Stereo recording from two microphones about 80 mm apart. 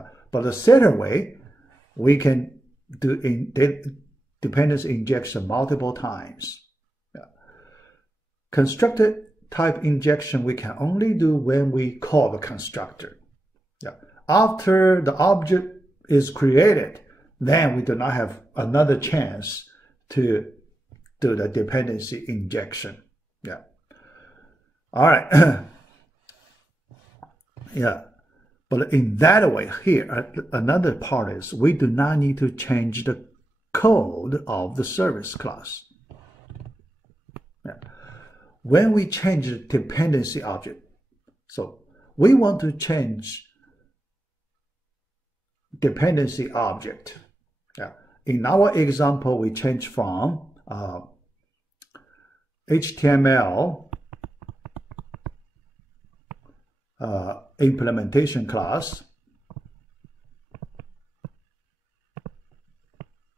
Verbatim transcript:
But the second way, we can do in dependence injection multiple times. Yeah. Constructed type injection we can only do when we call the constructor. Yeah. After the object is created, then we do not have another chance to do the dependency injection. Yeah. All right. Yeah. But in that way here, another part is we do not need to change the code of the service class. Yeah. When we change the dependency object, so we want to change dependency object. Yeah. In our example, we change from uh, H T M L uh, implementation class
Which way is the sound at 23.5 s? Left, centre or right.
Left.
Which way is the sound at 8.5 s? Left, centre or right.
Left.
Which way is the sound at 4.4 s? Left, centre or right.
Left.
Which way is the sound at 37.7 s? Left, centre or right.
Left.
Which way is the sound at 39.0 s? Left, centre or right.
Left.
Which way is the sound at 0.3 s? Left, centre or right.
Left.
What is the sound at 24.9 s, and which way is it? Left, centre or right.
Speech, left.